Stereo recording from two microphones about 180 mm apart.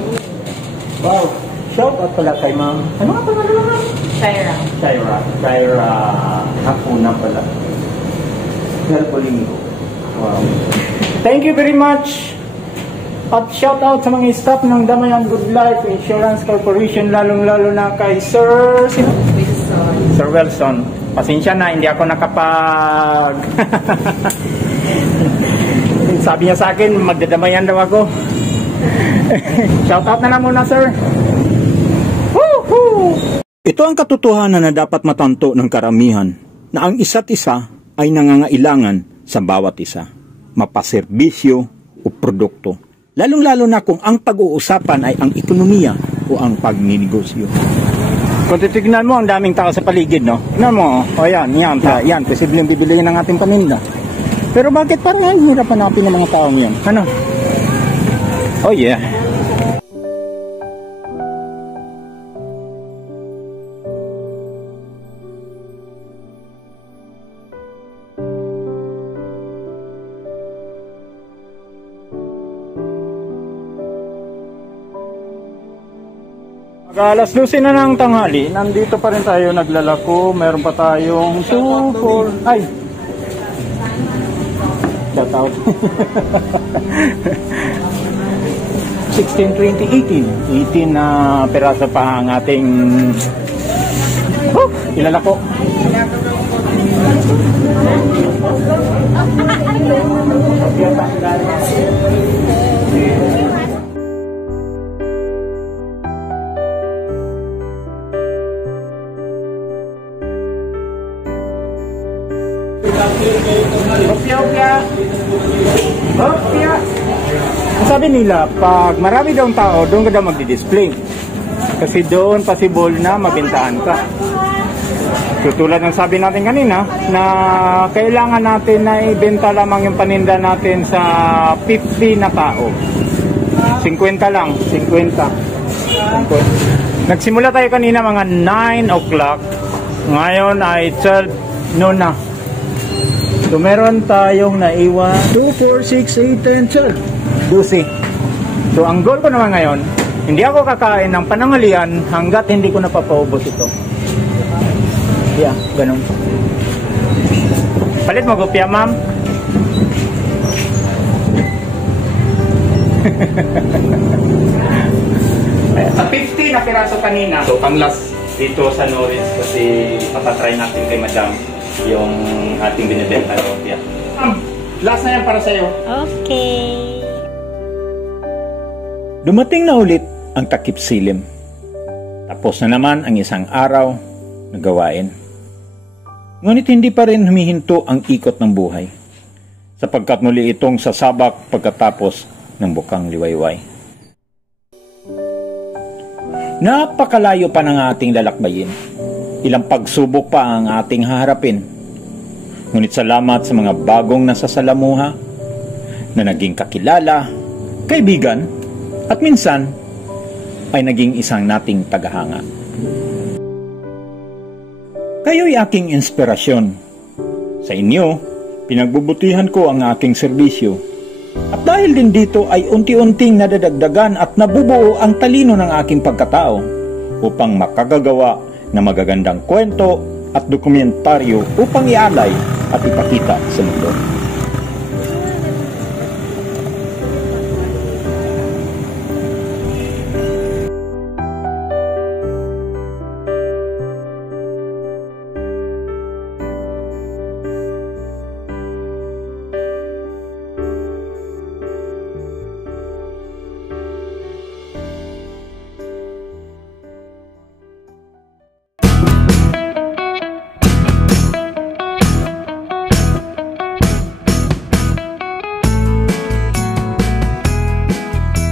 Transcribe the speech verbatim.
Wow. Shout out pala kay ma'am. Ano nga pala naman? Shaira. Shaira. Shaira. Hapuna pala. Herbolingo. Wow. Thank you very much. At shout out sa mga staff ng Damayan Good Life Insurance Corporation, lalong-lalo na kay Sir sino? Wilson. Sir Wilson. Pasensya na, hindi ako nakapag... Sabi niya sa akin, magdadamayan daw ako. Shout out na lang muna, sir. Woohoo! Ito ang katotohanan na dapat matanto ng karamihan, na ang isa't isa ay nangangailangan sa bawat isa, mapaserbisyo o produkto. Lalong-lalo na kung ang pag-uusapan ay ang ekonomiya o ang pagninegosyo. Kung titignan mo, ang daming tao sa paligid, no? Tignan mo, o yan, yan, yan, posibleng bibilihin ng ating paninda. Pero bakit parang ang hirap hanapin ng mga taong yan? Ano? Oh yeah. Alas dose na ng tanghali, nandito pa rin tayo naglalako. Meron pa tayong two, four, ay! Shout out. sixteen, twenty, eighteen. eighteen na uh, peraso pa ang ating uh, ilalako. Opya-opya. Opya. Sabi nila, pag marami daw tao, doon ka daw magdi-display. Kasi doon possible na mabintahan ka. Tutulad ng sabi natin kanina, na kailangan natin na ibenta lamang yung paninda natin sa fifty na tao. fifty lang, fifty. Nagsimula tayo kanina mga nine o'clock. Ngayon ay twelve noon na. So meron tayong naiwan two, four, six, eight, ten, twelve. twelve. So ang goal ko naman ngayon, hindi ako kakain ng pananghalian hanggat hindi ko napapaubos ito. Yeah, ganun. Palit mo gupya, ma'am. Sa fifty na piraso kanina. So ang last dito sa Norris kasi papatry natin kay madam yung ating binibenta ng opya. Um, last na yan para sa'yo. Okay. Dumating na ulit ang takip silim. Tapos na naman ang isang araw na gawain. Ngunit hindi pa rin humihinto ang ikot ng buhay, sapagkat muli itong sasabak pagkatapos ng bukang liwayway. Napakalayo pa ng ating lalakbayin. Ilang pagsubok pa ang ating haharapin. Ngunit salamat sa mga bagong nasasalamuha na naging kakilala, kaibigan, at minsan ay naging isang nating tagahanga. Kayo'y aking inspirasyon. Sa inyo, pinagbubutihan ko ang aking serbisyo. At dahil din dito ay unti-unting nadadagdagan at nabubuo ang talino ng aking pagkatao upang makagagawa na magagandang kwento at dokumentaryo upang ialay at ipakita sa mundo.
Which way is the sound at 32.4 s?
Centre (ahead or behind).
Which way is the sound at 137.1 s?
Centre (ahead or behind).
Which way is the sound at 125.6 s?
10° right (ahead or behind).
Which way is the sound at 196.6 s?
5° right (ahead or behind).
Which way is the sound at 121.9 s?
10° right (ahead or behind).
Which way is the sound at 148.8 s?
5° left (ahead or behind).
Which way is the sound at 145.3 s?
75° right (ahead or behind).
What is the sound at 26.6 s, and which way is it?
A man's voice, centre (ahead or behind).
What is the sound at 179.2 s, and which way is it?
Speech, 15° right (ahead or behind).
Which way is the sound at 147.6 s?
15° right (ahead or behind).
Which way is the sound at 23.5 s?
Centre (ahead or behind).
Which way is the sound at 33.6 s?
10° right (ahead or behind).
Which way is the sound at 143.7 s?
5° left (ahead or behind).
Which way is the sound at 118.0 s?
Centre (ahead or behind).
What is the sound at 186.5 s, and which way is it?
Speech, 10° right (ahead or behind).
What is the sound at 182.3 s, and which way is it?
Speech, 10° right (ahead or behind).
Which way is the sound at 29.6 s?
25° left (ahead or behind).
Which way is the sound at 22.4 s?
10° left (ahead or behind).